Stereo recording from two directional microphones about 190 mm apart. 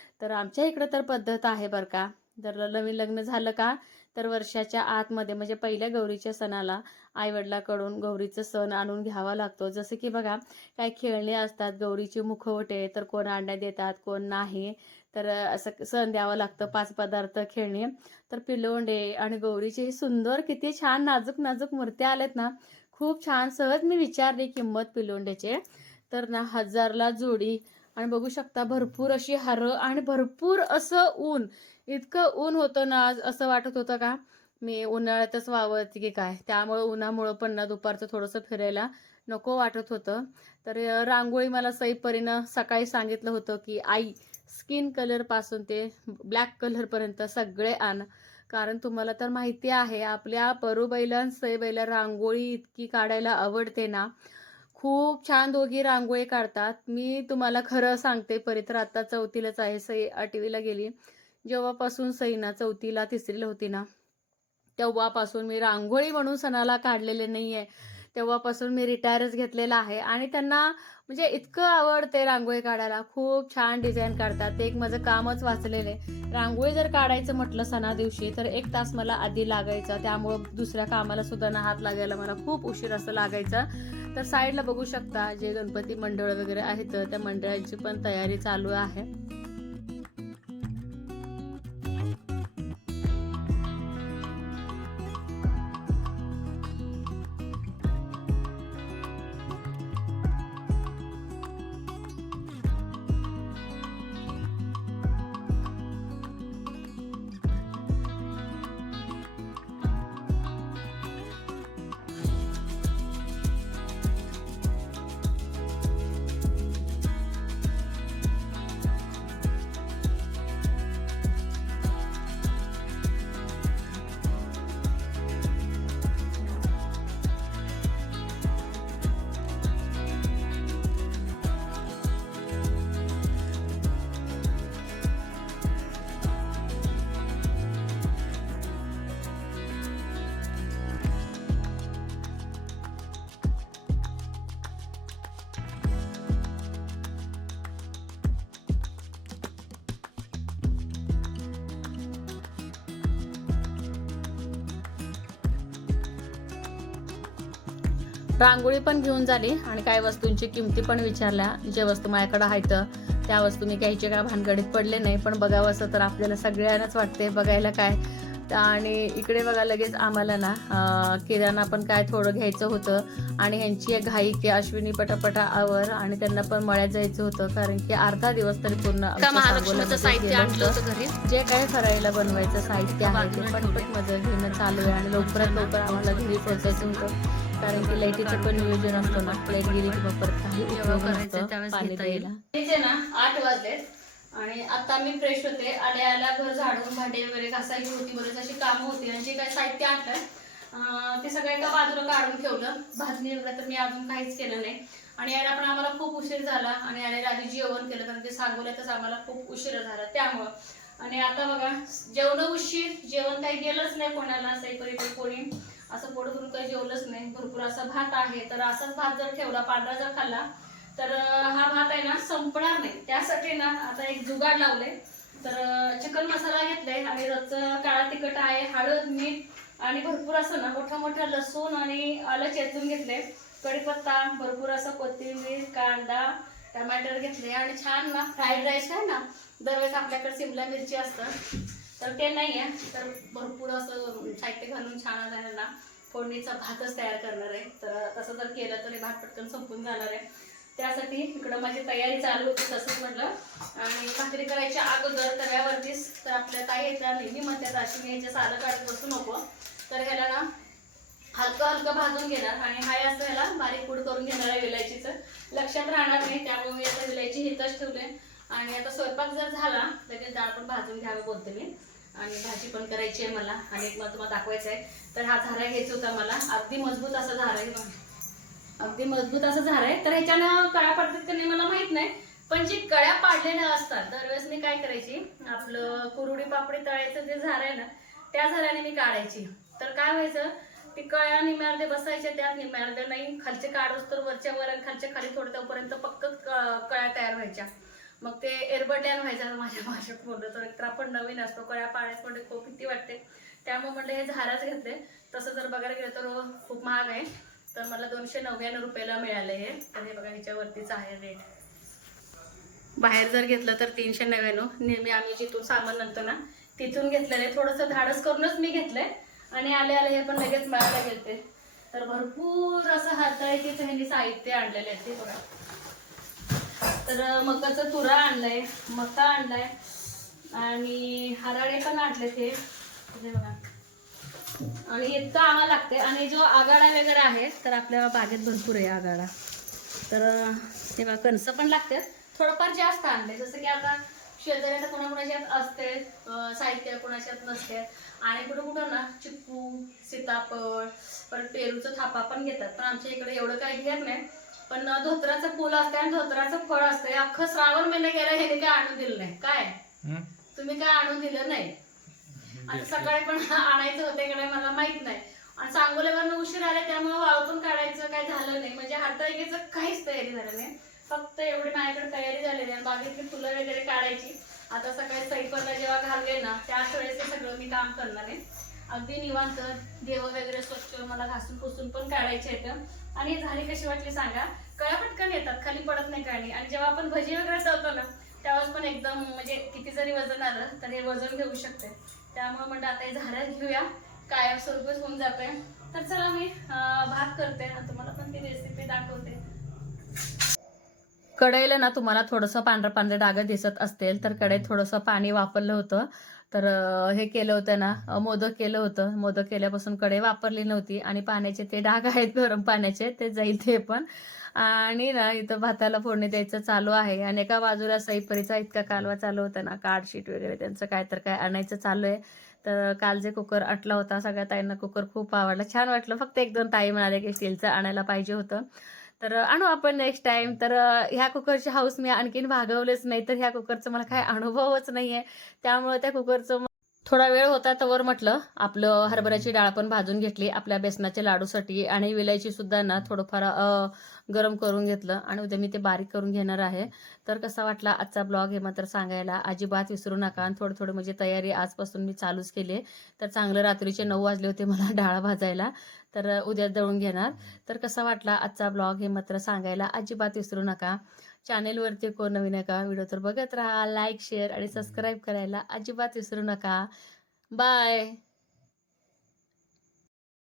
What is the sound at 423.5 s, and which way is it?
Speech, 15° left (ahead or behind).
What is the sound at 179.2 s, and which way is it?
Speech, 5° right (ahead or behind).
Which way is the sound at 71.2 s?
15° left (ahead or behind).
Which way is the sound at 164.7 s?
20° left (ahead or behind).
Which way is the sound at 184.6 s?
20° left (ahead or behind).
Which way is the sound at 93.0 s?
Centre (ahead or behind).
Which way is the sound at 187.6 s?
20° left (ahead or behind).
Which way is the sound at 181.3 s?
20° left (ahead or behind).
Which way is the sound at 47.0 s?
20° left (ahead or behind).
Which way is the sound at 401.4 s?
15° left (ahead or behind).